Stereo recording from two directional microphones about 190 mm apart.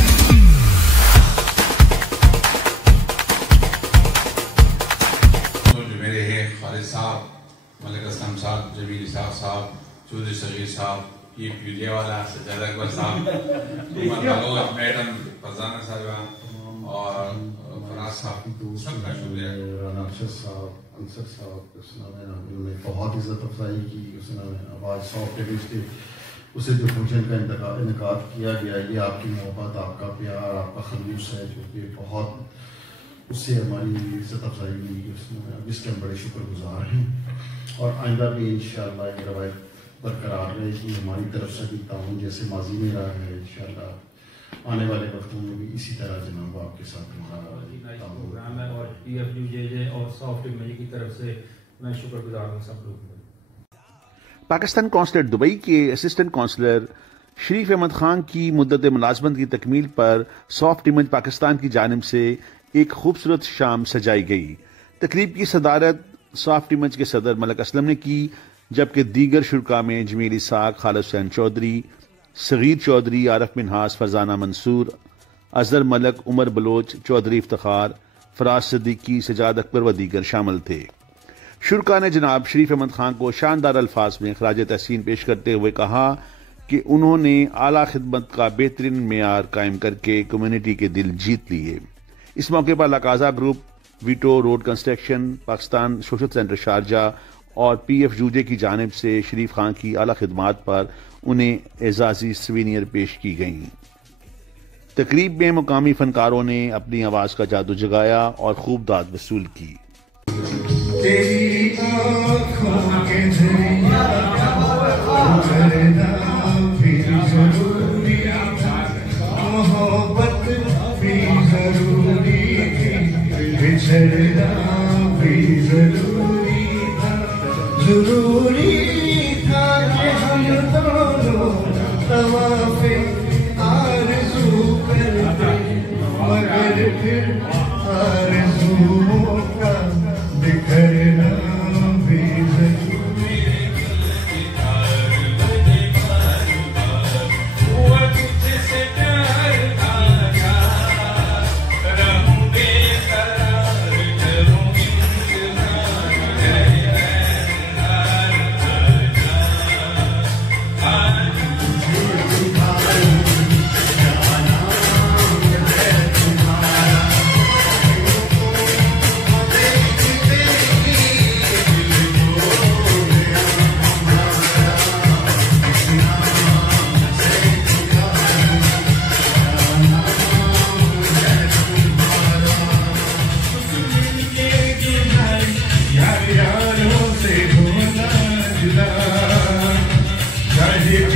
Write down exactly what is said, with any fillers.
मेरे हैं खालिद साहब, मलिक असलम साहब, जमील साहब साहब, चौधरी सगीर साहब, ये मीडिया वाला सज्जाद अकबर साहब, मैडम फरजाना साहिबा और फराज साहब, सबका शुक्रिया। रानाक्षर साहब, अंसर साहब, उसने बहुत इज्जत अफजाई की, उसने आवाज़ सॉफ्ट है उसके उसे जो फंक्शन का इनकाद किया गया, ये आपकी मोहब्बत, आपका प्यार, आपका खलूस है जो कि बहुत उससे हमारी इज्जत अफजाई हुई, उसमें जिसके हम बड़े शुक्रगुजार हैं और आइंदा भी इंशाअल्लाह ये रवायत बरकरार रहेगी हमारी तरफ से भी ताउन जैसे माजी में रहा है। इंशाअल्लाह आने वाले वक्तों में भी इसी तरह जनाब आपके साथ हमारा प्रोग्राम है और टी एफ यू जे जे और सॉफ्ट इमेज की तरफ से मैं शुक्रगुजार हूँ सब लोग। पाकिस्तान कौंसलेट दुबई के असिस्टेंट कौंसलर शरीफ अहमद खान की मुद्दत मुलाजमत की तकमील पर सॉफ्ट इमेज पाकिस्तान की जानिब से एक खूबसूरत शाम सजाई गई। तकरीब की सदारत सॉफ्ट इमेज के सदर मलिक असलम ने की, जबकि दीगर शुरका में जमील इसाक, खालिद हुसैन चौधरी, सगीर चौधरी, आरफ मिनहास, फरजाना मंसूर, अजहर मलक, उमर बलोच, चौधरी इफ्तिखार, फराज सिद्दीकी, सजाद अकबर व दीगर शामिल थे। शुरका ने जनाब शरीफ अहमद खान को शानदार अल्फाज में खराज तहसीन पेश करते हुए कहा कि उन्होंने आला खिदमत का बेहतरीन मेयार कायम करके कम्युनिटी के दिल जीत लिए। इस मौके पर लकाजा group, veto road construction, Pakistan social centre Sharjah और पी एफ यूजे की जानिब से शरीफ खान की आला खिदमात पर उन्हें एजाजी सवीनियर पेश की गईं। तकरीब में मुकामी फनकारों ने अपनी आवाज का जादू जगाया और खूब दाद वसूल की। जरूरी था कि हम दोनों तवाफ़े आरज़ू करते, मगर फिर आरज़ुओं का बिखरना भी ज़रूरी था। वक्त से प्यार आया, रहूँगे करार, करूँगी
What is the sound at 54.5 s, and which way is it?
A man's voice, 25° right (ahead or behind).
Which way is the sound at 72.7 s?
25° right (ahead or behind).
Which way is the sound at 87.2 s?
30° right (ahead or behind).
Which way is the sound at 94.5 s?
30° right (ahead or behind).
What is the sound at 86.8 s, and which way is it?
A man's voice, 20° right (ahead or behind).